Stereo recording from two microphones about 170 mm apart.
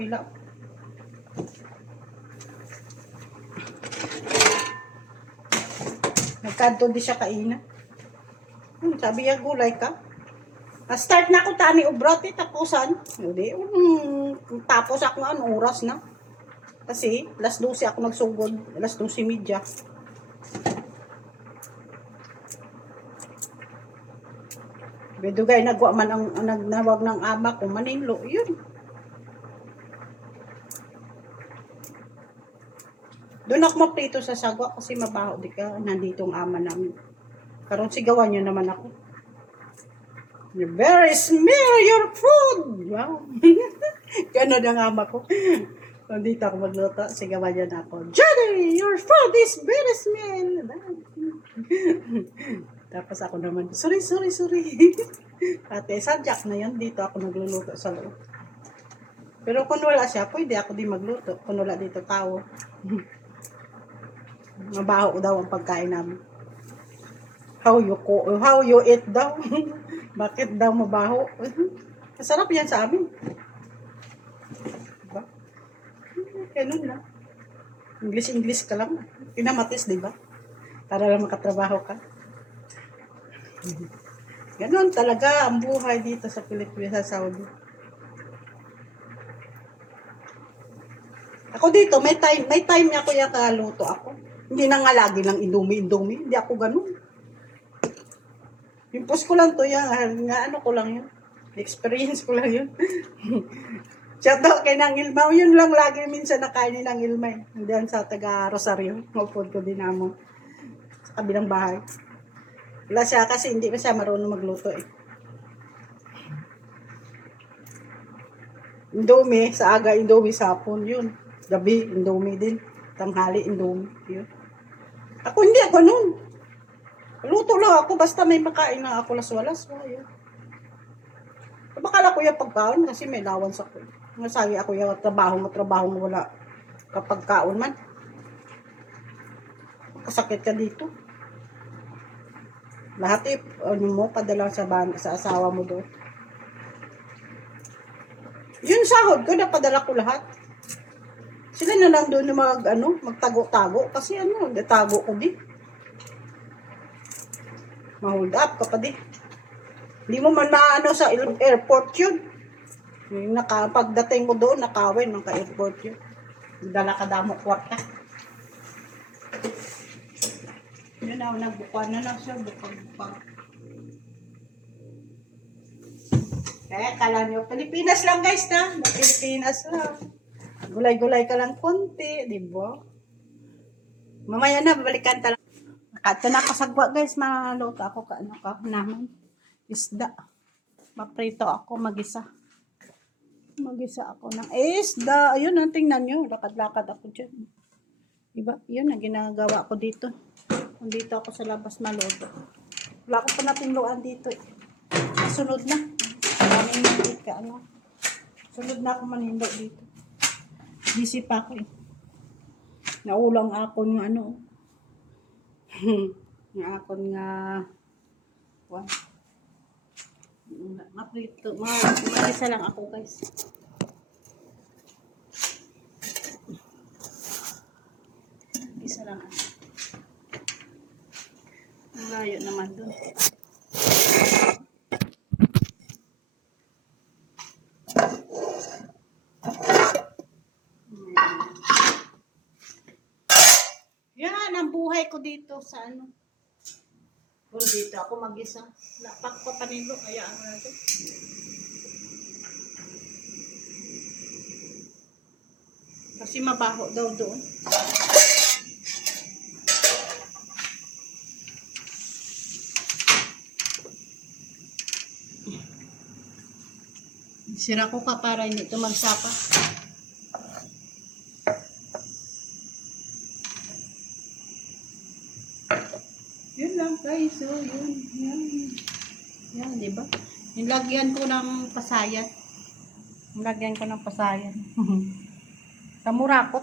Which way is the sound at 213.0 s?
35° left (ahead or behind).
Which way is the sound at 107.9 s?
25° left (ahead or behind).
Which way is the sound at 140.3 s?
15° left (ahead or behind).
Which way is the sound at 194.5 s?
10° left (ahead or behind).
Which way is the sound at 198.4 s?
90° left.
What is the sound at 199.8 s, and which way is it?
Speech, 35° left (ahead or behind).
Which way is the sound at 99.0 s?
15° left (ahead or behind).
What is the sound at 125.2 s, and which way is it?
Speech, 15° left (ahead or behind).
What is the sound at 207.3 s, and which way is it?
Speech, 30° left (ahead or behind).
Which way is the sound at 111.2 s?
20° left (ahead or behind).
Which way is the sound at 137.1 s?
15° left (ahead or behind).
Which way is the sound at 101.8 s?
10° left (ahead or behind).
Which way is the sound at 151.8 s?
15° left (ahead or behind).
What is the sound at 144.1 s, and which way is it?
A woman's voice, 15° left (ahead or behind).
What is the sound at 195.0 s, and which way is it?
A woman's voice, 15° left (ahead or behind).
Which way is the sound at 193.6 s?
20° left (ahead or behind).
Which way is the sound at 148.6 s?
15° left (ahead or behind).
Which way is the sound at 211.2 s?
55° left (ahead or behind).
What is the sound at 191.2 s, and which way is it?
Speech, centre (ahead or behind).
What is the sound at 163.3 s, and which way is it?
A woman's voice, 15° left (ahead or behind).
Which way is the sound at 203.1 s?
35° left (ahead or behind).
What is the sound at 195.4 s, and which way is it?
A woman's voice, 40° left (ahead or behind).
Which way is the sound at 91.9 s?
20° left (ahead or behind).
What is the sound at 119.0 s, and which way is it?
A man's voice, 15° left (ahead or behind).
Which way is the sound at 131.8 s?
15° left (ahead or behind).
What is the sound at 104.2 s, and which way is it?
A man's voice, 15° left (ahead or behind).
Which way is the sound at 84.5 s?
15° left (ahead or behind).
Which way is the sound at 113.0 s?
20° left (ahead or behind).